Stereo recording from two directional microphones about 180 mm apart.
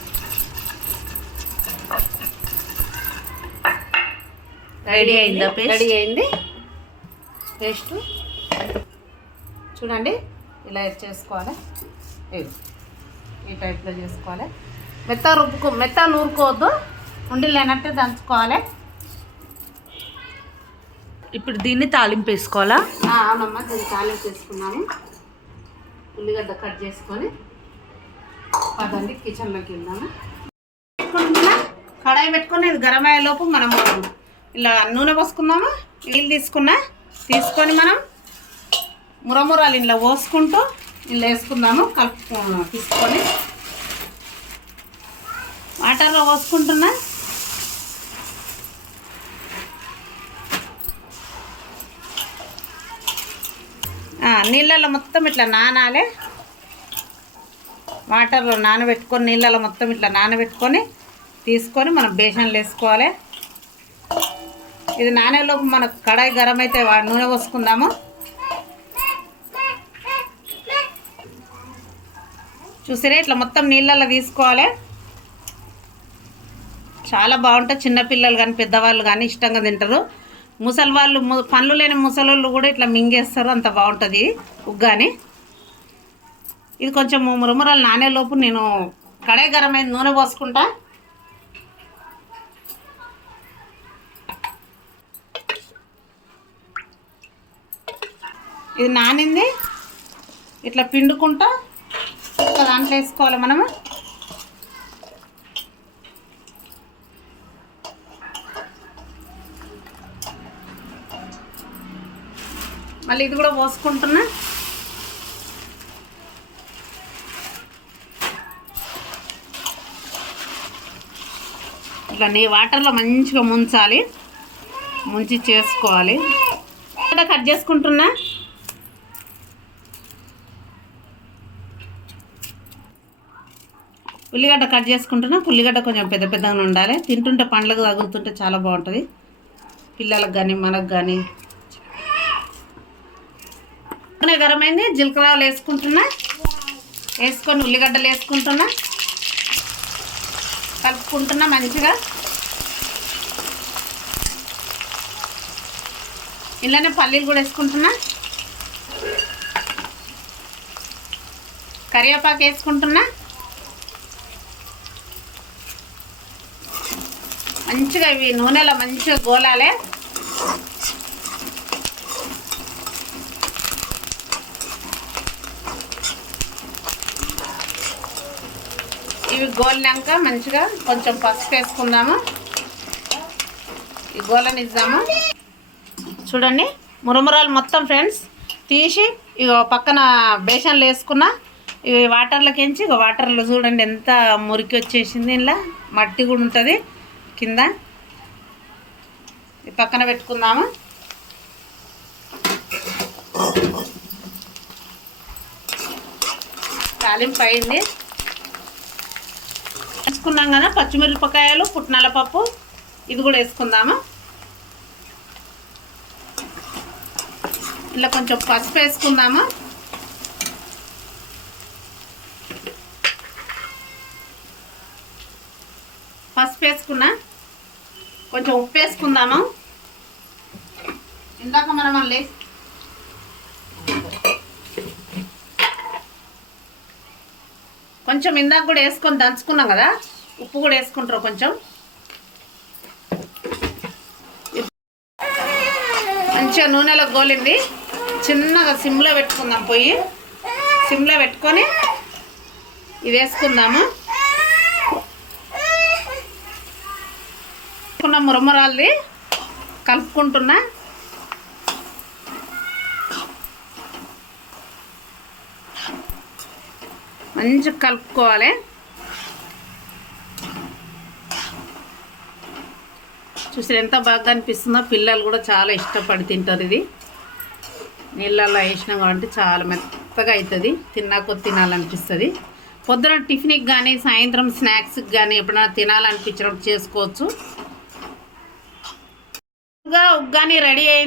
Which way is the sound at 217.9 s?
50° left (ahead or behind).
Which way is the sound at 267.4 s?
60° left (ahead or behind).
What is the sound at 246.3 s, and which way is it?
A woman's voice, 55° left (ahead or behind).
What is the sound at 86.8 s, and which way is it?
A woman's voice, 50° left (ahead or behind).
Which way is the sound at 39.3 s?
70° left (ahead or behind).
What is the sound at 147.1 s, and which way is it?
A woman's voice, 40° left (ahead or behind).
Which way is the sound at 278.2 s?
60° left (ahead or behind).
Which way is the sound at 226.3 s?
45° left (ahead or behind).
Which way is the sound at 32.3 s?
60° left (ahead or behind).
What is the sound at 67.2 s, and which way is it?
A woman's voice, 60° left (ahead or behind).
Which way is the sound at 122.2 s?
50° left (ahead or behind).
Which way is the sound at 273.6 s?
60° left (ahead or behind).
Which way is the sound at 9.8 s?
35° right (ahead or behind).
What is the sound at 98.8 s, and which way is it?
A woman's voice, 65° left (ahead or behind).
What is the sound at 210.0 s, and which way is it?
Speech, 35° left (ahead or behind).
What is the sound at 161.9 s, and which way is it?
Speech, 45° left (ahead or behind).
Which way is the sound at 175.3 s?
10° left (ahead or behind).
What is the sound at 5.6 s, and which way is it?
Speech, 30° right (ahead or behind).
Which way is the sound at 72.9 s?
55° left (ahead or behind).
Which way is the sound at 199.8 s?
45° left (ahead or behind).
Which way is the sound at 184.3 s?
55° left (ahead or behind).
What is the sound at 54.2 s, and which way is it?
Speech, 60° left (ahead or behind).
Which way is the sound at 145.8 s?
40° left (ahead or behind).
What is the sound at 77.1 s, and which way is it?
A woman's voice, 50° left (ahead or behind).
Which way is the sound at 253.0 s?
50° left (ahead or behind).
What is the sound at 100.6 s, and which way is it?
Speech, 60° left (ahead or behind).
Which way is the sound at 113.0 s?
60° left (ahead or behind).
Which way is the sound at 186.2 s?
25° left (ahead or behind).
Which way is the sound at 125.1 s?
55° left (ahead or behind).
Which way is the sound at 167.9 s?
45° left (ahead or behind).